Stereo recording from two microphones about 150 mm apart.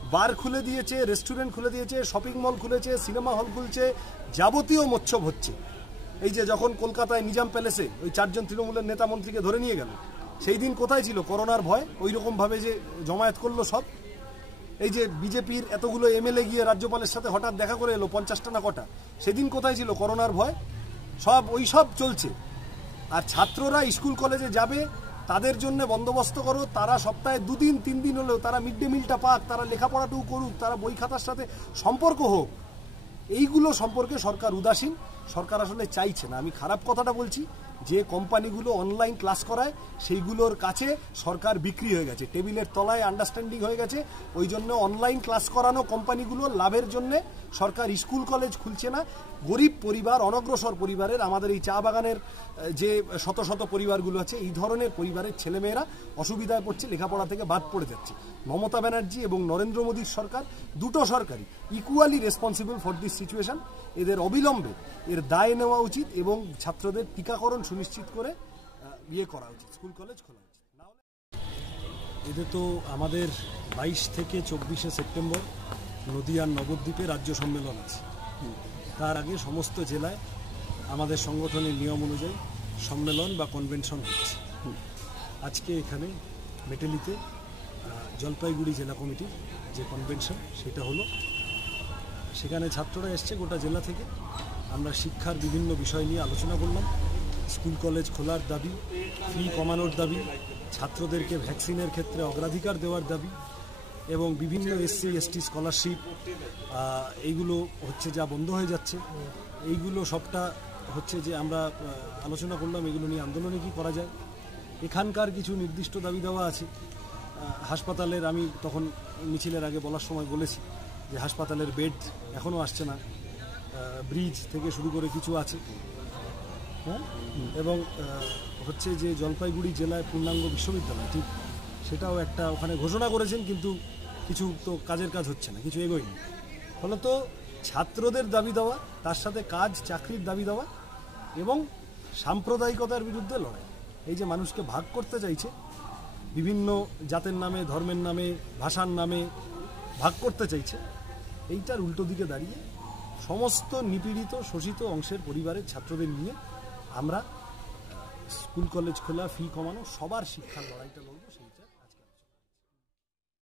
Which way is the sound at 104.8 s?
50° left (ahead or behind).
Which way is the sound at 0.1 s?
25° left (ahead or behind).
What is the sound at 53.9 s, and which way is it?
A man's voice, 25° left (ahead or behind).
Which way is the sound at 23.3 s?
25° left (ahead or behind).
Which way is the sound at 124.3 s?
20° left (ahead or behind).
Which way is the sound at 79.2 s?
20° left (ahead or behind).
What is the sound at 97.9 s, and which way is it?
Speech, 10° left (ahead or behind).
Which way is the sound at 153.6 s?
20° left (ahead or behind).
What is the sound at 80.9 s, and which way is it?
Speech, 10° left (ahead or behind).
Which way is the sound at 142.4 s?
20° left (ahead or behind).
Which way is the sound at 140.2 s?
15° left (ahead or behind).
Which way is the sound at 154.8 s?
55° left (ahead or behind).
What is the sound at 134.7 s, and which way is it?
Speech, 15° left (ahead or behind).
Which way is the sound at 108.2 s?
20° left (ahead or behind).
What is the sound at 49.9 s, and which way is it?
A man's voice, 25° left (ahead or behind).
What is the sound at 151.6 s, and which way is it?
A man's voice, 20° left (ahead or behind).